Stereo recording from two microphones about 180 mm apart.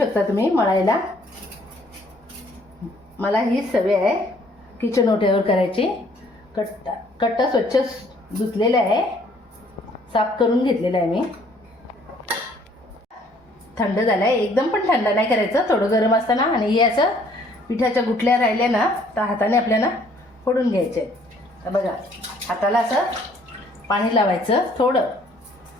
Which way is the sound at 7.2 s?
25° left (ahead or behind).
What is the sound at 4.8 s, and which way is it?
A woman's voice, 15° left (ahead or behind).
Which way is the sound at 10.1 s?
25° left (ahead or behind).